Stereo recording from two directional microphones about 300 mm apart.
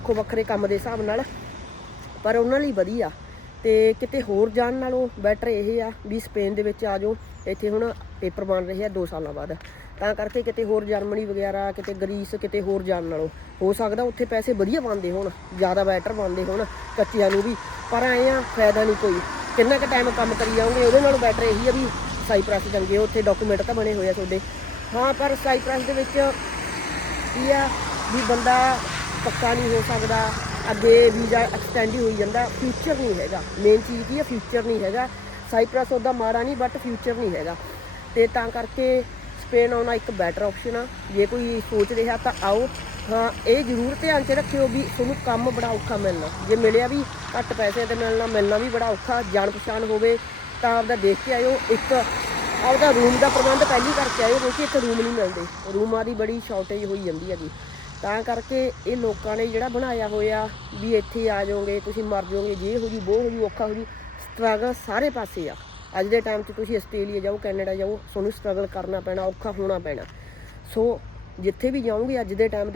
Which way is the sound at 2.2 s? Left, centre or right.
Centre.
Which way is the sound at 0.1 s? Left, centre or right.
Centre.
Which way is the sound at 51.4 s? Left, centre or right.
Left.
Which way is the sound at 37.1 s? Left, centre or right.
Centre.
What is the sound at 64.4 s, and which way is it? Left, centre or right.
Speech, centre.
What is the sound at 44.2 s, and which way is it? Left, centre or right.
Speech, left.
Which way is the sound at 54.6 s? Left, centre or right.
Centre.